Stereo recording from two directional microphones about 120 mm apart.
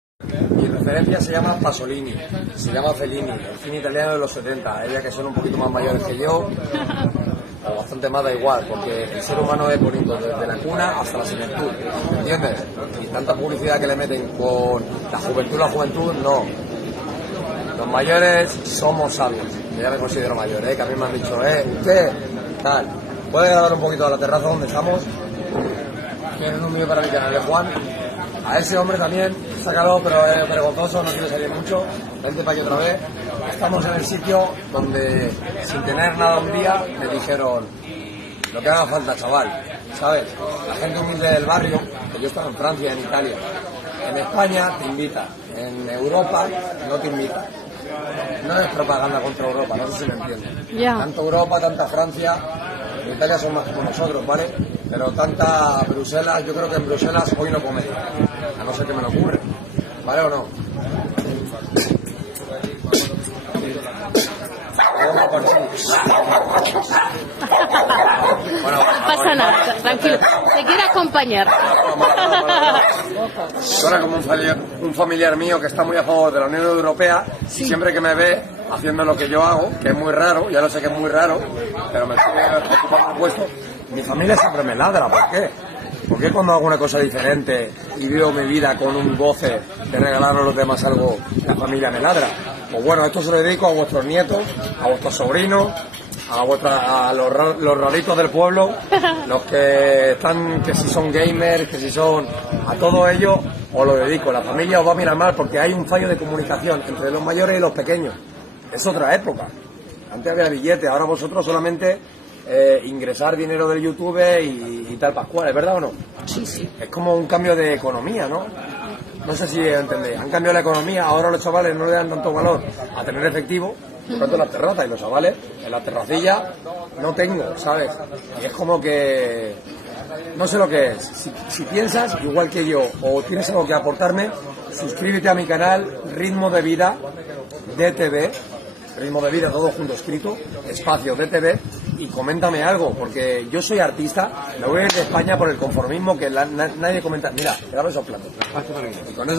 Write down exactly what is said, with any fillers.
Mi referencia se llama Pasolini, se llama Fellini, el cine italiano de los setenta. Ella, que son un poquito más mayores que yo, o bastante más, da igual, porque el ser humano es bonito desde la cuna hasta la senectud, ¿entiendes? Y tanta publicidad que le meten con la juventud, la juventud, no. Los mayores somos sabios, yo ya me considero mayor, ¿eh? Que a mí me han dicho, eh, usted, tal, ¿puede grabar un poquito a la terraza donde estamos? Tienen un vídeo para mi canal de Juan. A ese hombre también, sácalo, pero es vergonzoso, no quiere salir mucho. Vente para aquí otra vez. Estamos en el sitio donde, sin tener nada un día, me dijeron lo que haga falta, chaval, ¿sabes? La gente humilde del barrio, que yo estaba en Francia, en Italia. En España te invita, en Europa no te invita. No es propaganda contra Europa, no sé si me entienden. Yeah. Tanto Europa, tanta Francia, en Italia son más como nosotros, ¿vale? Pero tanta Bruselas, yo creo que en Bruselas hoy no comería, a no ser que me lo ocurre, ¿vale o no? Bueno, no pasa nada, tranquilo, te quiere acompañar. Ahora como un familiar, un familiar mío que está muy a favor de la Unión Europea, sí. Y siempre que me ve haciendo lo que yo hago, que es muy raro, ya lo sé que es muy raro, pero me estoy ocupando el puesto. Mi familia siempre me ladra, ¿por qué? ¿Por qué cuando hago una cosa diferente y vivo mi vida con un goce de regalar a los demás algo, la familia me ladra? Pues bueno, esto se lo dedico a vuestros nietos, a vuestros sobrinos, a, vuestra, a los, los raritos del pueblo, los que están, que si son gamers, que si son... A todo ello os lo dedico. La familia os va a mirar mal porque hay un fallo de comunicación entre los mayores y los pequeños. Es otra época. Antes había billetes, ahora vosotros solamente... Eh, ingresar dinero del YouTube y, y tal pascual, ¿es verdad o no? Sí, sí. Es como un cambio de economía, ¿no? No sé si entendéis. Han cambiado la economía, ahora los chavales no le dan tanto valor a tener efectivo, por tanto las terrazas, y los chavales en la terracilla no tengo, ¿sabes? Y es como que... No sé lo que es. Si, si piensas igual que yo o tienes algo que aportarme, suscríbete a mi canal Ritmo de Vida D T V, Ritmo de Vida todo junto escrito, espacio D T V, y coméntame algo, porque yo soy artista, me voy a ir de España por el conformismo que la, na, nadie comenta. Mira, te dame esos platos. Y con eso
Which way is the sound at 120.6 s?
15° left (ahead or behind).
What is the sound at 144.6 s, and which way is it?
Speech, 20° left (ahead or behind).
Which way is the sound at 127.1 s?
20° left (ahead or behind).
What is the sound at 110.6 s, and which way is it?
A man's voice, 20° left (ahead or behind).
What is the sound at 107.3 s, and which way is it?
A man's voice, 30° left (ahead or behind).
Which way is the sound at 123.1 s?
15° left (ahead or behind).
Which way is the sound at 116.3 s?
Centre (ahead or behind).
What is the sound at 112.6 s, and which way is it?
A man's voice, 20° left (ahead or behind).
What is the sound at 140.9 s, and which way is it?
Speech, 15° left (ahead or behind).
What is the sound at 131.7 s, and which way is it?
Speech, 20° left (ahead or behind).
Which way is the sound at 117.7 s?
15° left (ahead or behind).